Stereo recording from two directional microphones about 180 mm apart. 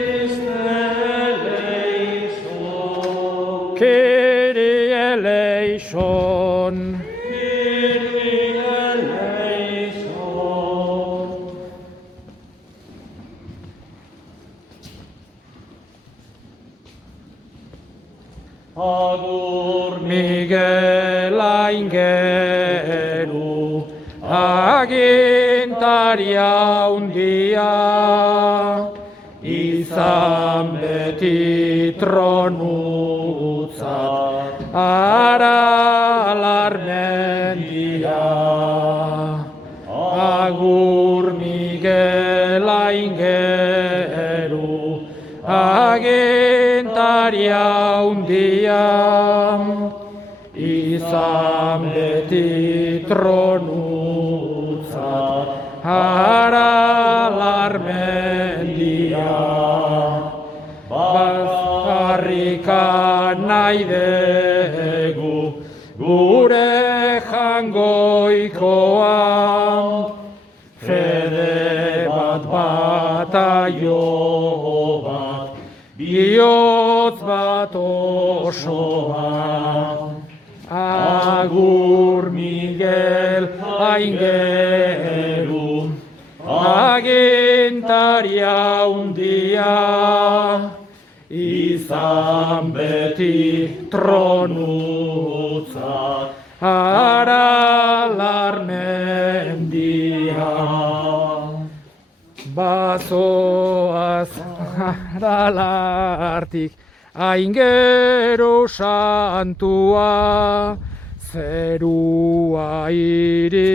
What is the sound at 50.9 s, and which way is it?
Mantra, 5° left (ahead or behind).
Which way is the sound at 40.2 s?
Centre (ahead or behind).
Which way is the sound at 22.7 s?
5° left (ahead or behind).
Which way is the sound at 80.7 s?
15° left (ahead or behind).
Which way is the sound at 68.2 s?
10° left (ahead or behind).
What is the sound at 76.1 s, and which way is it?
Mantra, 10° left (ahead or behind).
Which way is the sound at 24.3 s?
5° left (ahead or behind).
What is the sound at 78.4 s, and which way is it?
Music, 15° left (ahead or behind).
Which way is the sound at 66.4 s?
25° left (ahead or behind).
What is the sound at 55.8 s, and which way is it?
Mantra, 5° left (ahead or behind).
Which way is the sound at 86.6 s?
10° left (ahead or behind).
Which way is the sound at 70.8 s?
10° left (ahead or behind).